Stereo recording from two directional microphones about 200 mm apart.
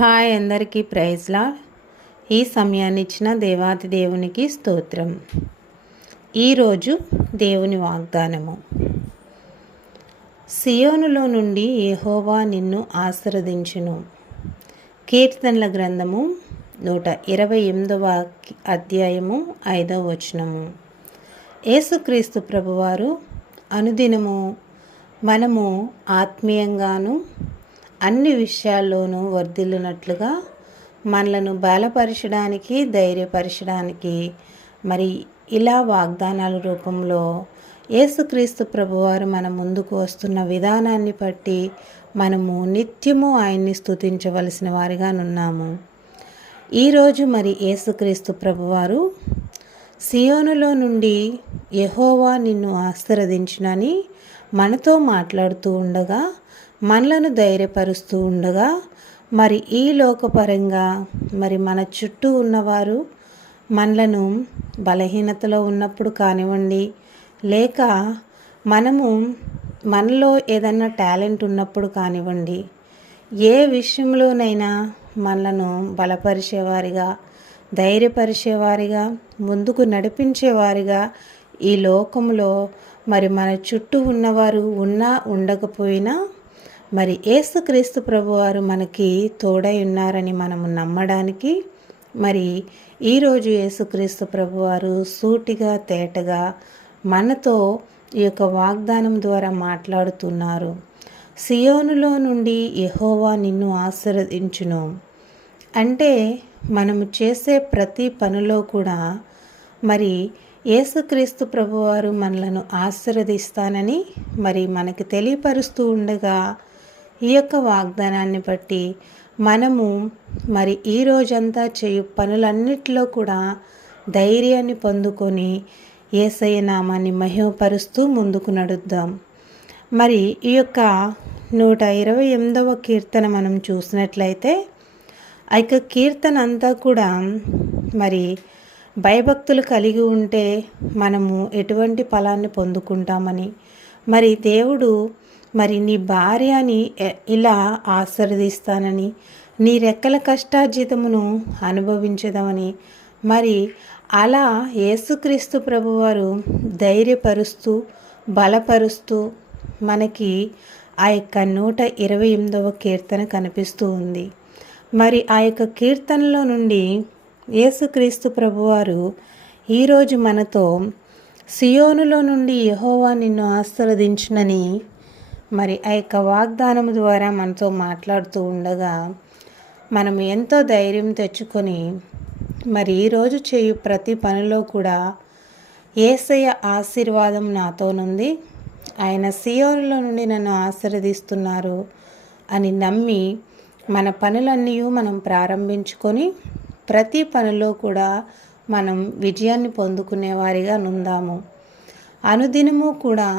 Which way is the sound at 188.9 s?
50° right (ahead or behind).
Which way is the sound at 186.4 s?
35° right (ahead or behind).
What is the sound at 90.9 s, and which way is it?
Speech, 40° right (ahead or behind).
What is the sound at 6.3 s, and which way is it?
A woman's voice, 45° right (ahead or behind).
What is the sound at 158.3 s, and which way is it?
A woman's voice, 40° right (ahead or behind).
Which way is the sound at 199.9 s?
35° right (ahead or behind).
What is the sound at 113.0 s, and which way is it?
A woman's voice, 45° right (ahead or behind).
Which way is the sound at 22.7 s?
40° right (ahead or behind).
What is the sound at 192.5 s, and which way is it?
A woman's voice, 50° right (ahead or behind).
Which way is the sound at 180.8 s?
50° right (ahead or behind).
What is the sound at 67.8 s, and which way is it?
Speech, 45° right (ahead or behind).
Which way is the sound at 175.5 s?
35° right (ahead or behind).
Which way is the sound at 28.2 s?
45° right (ahead or behind).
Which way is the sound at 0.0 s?
45° right (ahead or behind).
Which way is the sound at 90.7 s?
55° right (ahead or behind).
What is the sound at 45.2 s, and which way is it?
A woman's voice, 55° right (ahead or behind).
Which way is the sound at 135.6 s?
45° right (ahead or behind).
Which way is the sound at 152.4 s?
35° right (ahead or behind).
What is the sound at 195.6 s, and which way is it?
Speech, 60° right (ahead or behind).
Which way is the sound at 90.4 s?
40° right (ahead or behind).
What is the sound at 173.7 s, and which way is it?
A woman's voice, 70° right (ahead or behind).